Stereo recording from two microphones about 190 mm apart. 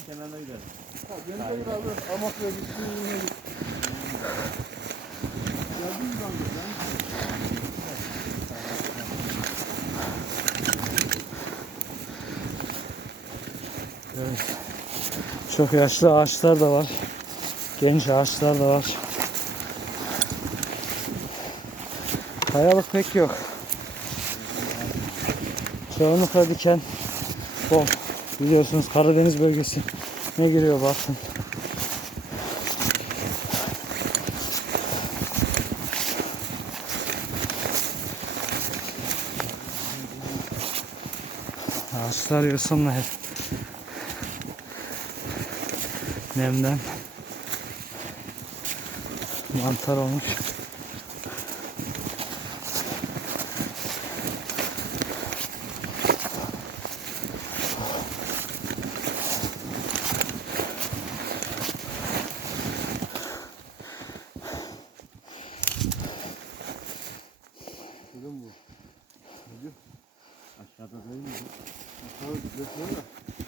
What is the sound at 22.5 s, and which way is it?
Speech, 15° left (ahead or behind).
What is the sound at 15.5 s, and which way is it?
Speech, 20° left (ahead or behind).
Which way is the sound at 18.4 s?
25° left (ahead or behind).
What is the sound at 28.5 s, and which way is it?
Speech, 35° left (ahead or behind).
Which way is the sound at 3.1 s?
60° right (ahead or behind).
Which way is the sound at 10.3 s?
65° right (ahead or behind).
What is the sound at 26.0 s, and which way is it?
Speech, 15° left (ahead or behind).